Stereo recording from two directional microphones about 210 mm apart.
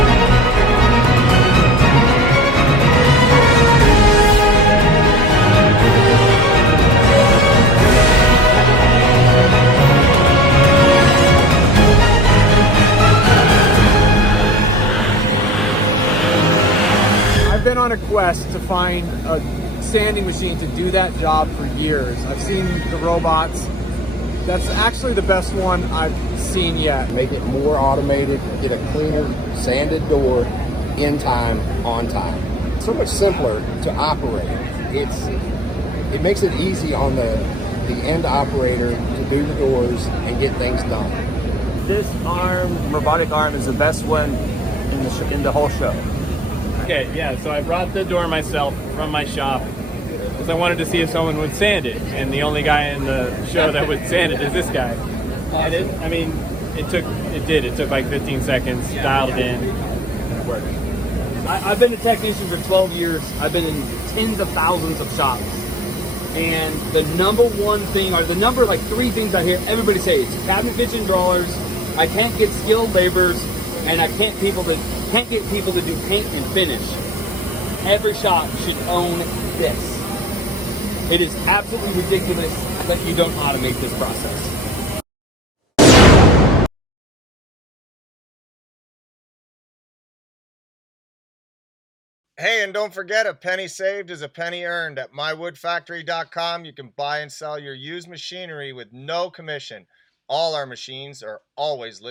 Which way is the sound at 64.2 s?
20° left (ahead or behind).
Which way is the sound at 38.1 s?
20° left (ahead or behind).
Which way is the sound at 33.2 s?
20° left (ahead or behind).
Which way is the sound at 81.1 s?
20° left (ahead or behind).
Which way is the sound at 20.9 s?
15° left (ahead or behind).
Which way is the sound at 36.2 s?
20° left (ahead or behind).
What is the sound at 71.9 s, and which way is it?
Speech, 20° left (ahead or behind).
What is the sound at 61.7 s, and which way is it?
Speech, 15° left (ahead or behind).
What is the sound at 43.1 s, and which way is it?
Speech, 15° left (ahead or behind).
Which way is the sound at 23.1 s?
15° left (ahead or behind).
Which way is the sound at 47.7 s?
Centre (ahead or behind).